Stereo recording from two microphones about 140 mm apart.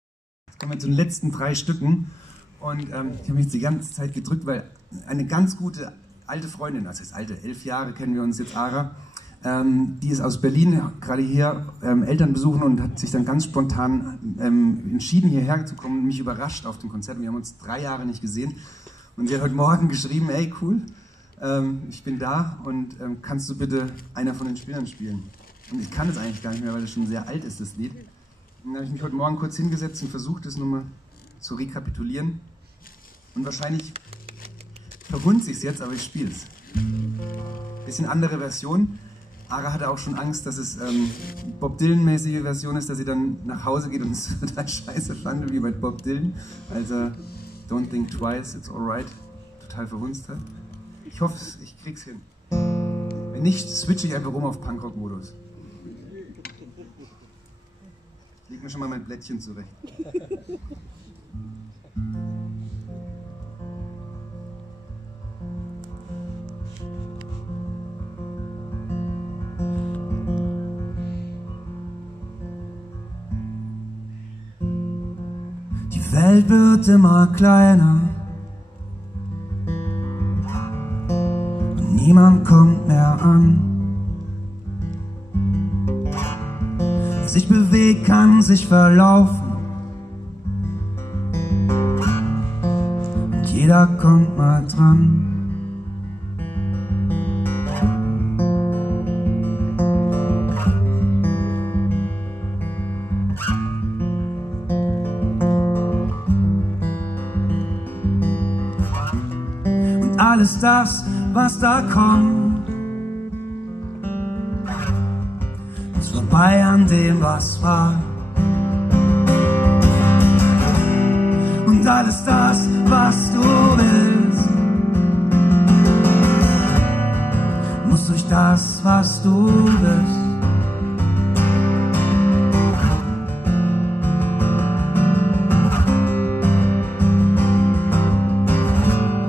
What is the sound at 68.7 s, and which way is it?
Music, 15° left (ahead or behind).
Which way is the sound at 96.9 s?
15° left (ahead or behind).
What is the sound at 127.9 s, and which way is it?
Music, 15° left (ahead or behind).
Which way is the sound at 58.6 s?
20° left (ahead or behind).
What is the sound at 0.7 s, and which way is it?
Speech, 20° left (ahead or behind).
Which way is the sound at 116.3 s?
15° left (ahead or behind).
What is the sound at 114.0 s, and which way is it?
Music, 15° left (ahead or behind).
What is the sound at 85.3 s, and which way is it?
Music, 15° left (ahead or behind).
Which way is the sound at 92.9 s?
15° left (ahead or behind).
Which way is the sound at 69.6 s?
15° left (ahead or behind).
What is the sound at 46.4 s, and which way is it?
Music, 20° left (ahead or behind).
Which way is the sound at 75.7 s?
15° left (ahead or behind).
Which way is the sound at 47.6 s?
25° left (ahead or behind).